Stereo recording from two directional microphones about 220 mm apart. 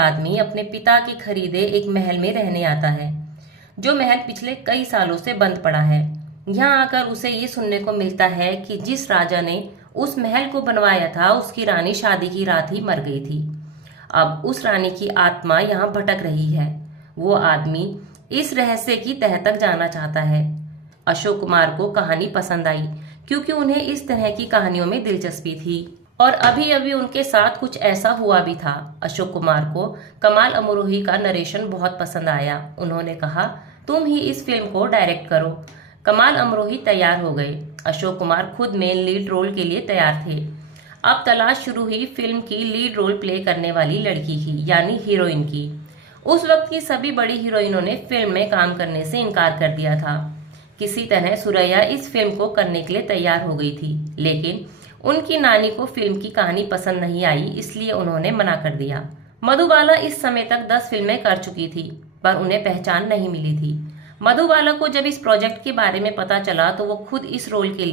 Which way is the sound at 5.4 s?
50° right (ahead or behind).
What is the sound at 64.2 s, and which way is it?
A woman's voice, 50° right (ahead or behind).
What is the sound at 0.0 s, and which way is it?
Speech, 50° right (ahead or behind).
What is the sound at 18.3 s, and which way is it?
Speech, 50° right (ahead or behind).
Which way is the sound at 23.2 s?
50° right (ahead or behind).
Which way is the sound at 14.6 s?
50° right (ahead or behind).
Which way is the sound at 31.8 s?
50° right (ahead or behind).